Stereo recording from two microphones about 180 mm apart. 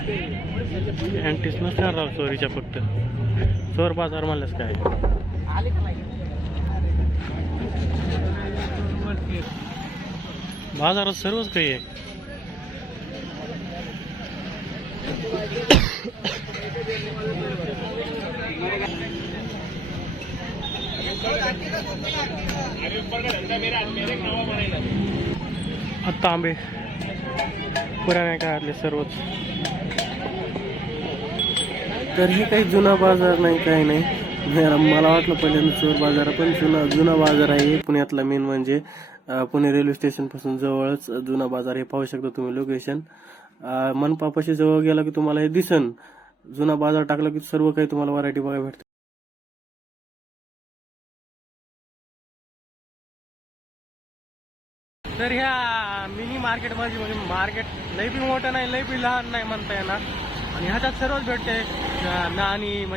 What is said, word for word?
अँटीस नसणार राव चोरीच्या, फक्त चोर बाजार म्हणल्यास काय. बाजारात सर्वच काही आहे. तांबे पुराण्या काळातले सर्वच. तर हे काही जुना बाजार नाही, काही नाही. मला वाटलं पहिल्यांदा चोर बाजार, पण जुना जुना बाजार आहे पुण्यातला. मेन म्हणजे पुणे रेल्वे स्टेशन पासून जवळच जुना बाजार. हे पाहू शकता तुम्ही लोकेशन. मनपापाशी जवळ गेला की तुम्हाला हे दिसन. जुना बाजार टाकला की सर्व काही तुम्हाला व्हरायटी बघायला भेटते. तर ह्या मिनी मार्केट मध्ये म्हणजे मार्केट लई बी मोठं नाही, लई बी लहान नाही म्हणता येणार. आणि ह्याच्यात सर्वच भेटते. नाणी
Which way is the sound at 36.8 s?
15° right (ahead or behind).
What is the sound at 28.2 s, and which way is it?
Speech, 10° left (ahead or behind).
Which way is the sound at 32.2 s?
15° right (ahead or behind).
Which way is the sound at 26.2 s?
15° left (ahead or behind).